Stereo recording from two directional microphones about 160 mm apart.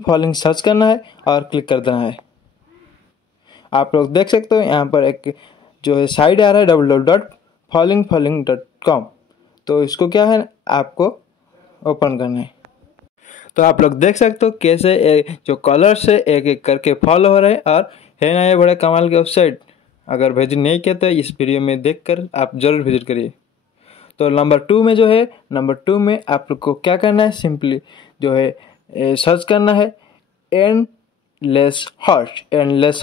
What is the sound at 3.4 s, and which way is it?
Speech, 30° left (ahead or behind).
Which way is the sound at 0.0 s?
25° left (ahead or behind).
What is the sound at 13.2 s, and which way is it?
Speech, 50° left (ahead or behind).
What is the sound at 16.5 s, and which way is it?
Speech, 40° left (ahead or behind).